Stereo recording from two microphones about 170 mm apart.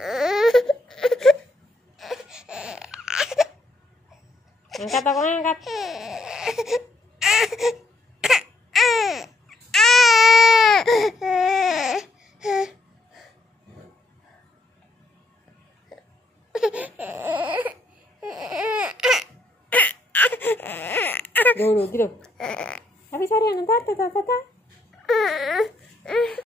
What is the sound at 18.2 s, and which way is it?
Laughter, 5° right (ahead or behind).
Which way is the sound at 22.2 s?
5° left (ahead or behind).